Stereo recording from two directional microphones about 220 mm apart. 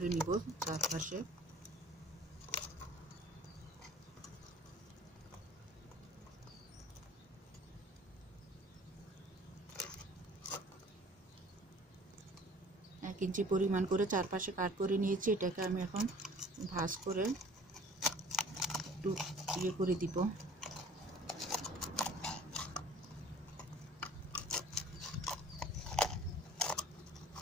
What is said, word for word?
নিব চারপাশে। এক ইঞ্চি পরিমাণ করে চারপাশে কাট করে নিয়েছি। এটাকে আমি এখন ভাঁজ করে একটু ইয়ে করে দিব।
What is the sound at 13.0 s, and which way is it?
Speech, 35° right (ahead or behind).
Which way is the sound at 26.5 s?
5° left (ahead or behind).